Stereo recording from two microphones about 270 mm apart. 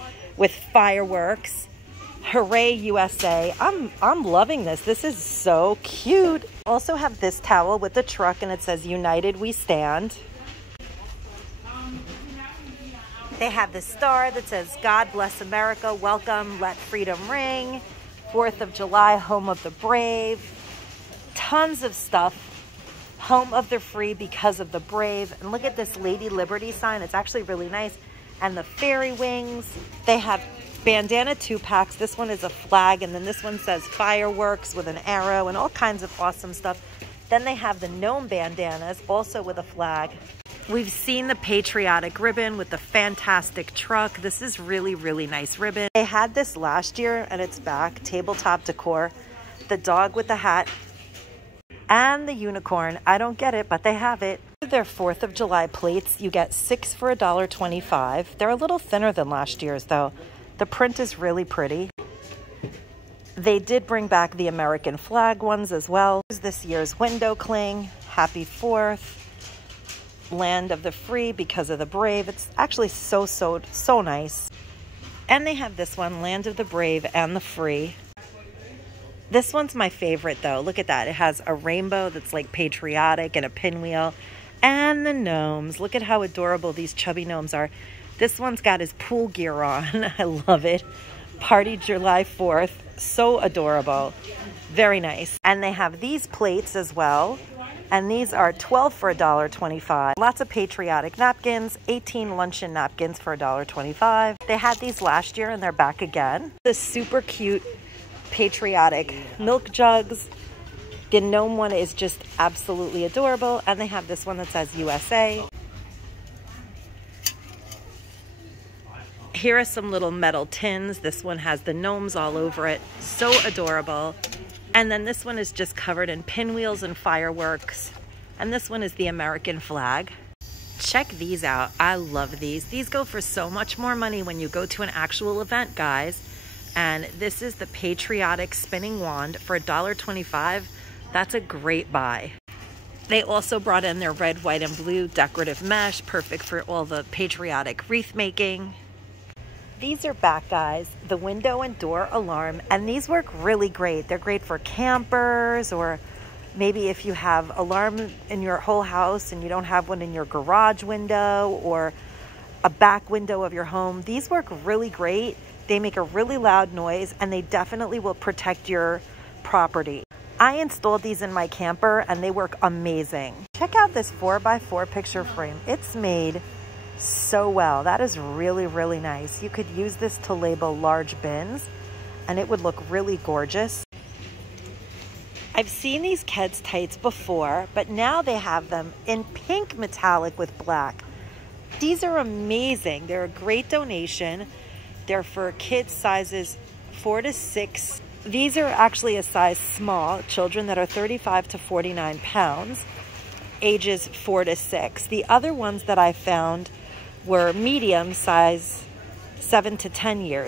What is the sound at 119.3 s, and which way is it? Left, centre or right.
Cricket, centre.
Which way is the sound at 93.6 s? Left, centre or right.
Centre.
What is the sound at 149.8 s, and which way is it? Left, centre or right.
Speech, centre.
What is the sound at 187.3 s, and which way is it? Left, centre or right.
Speech, centre.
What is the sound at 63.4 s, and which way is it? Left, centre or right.
A woman's voice, centre.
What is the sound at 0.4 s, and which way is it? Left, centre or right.
A woman's voice, centre.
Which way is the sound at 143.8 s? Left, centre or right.
Centre.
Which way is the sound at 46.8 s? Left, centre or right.
Centre.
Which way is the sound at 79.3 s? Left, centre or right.
Centre.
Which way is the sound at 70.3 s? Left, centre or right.
Centre.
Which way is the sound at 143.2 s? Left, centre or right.
Right.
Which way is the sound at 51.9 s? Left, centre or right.
Centre.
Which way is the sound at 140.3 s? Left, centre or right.
Centre.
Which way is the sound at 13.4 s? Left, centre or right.
Centre.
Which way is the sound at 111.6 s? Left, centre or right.
Centre.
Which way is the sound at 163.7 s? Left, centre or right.
Centre.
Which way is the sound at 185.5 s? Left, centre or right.
Centre.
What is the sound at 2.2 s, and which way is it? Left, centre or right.
A woman's voice, centre.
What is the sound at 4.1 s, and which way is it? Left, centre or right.
Speech, centre.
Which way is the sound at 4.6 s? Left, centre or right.
Centre.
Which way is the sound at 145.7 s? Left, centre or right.
Centre.